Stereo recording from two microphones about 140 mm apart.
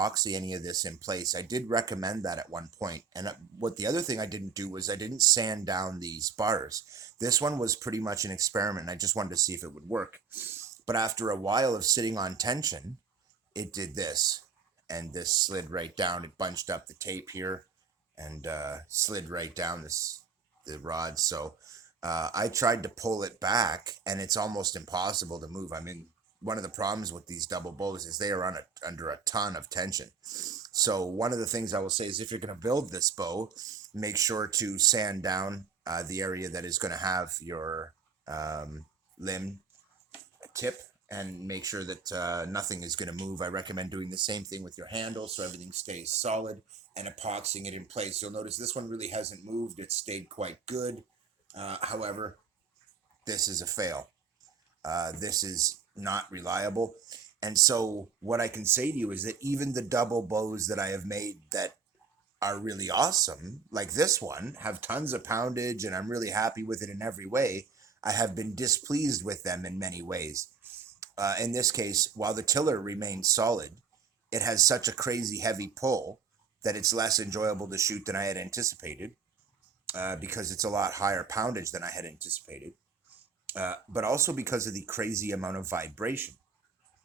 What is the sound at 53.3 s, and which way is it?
Speech, 25° right (ahead or behind).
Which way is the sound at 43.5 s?
30° right (ahead or behind).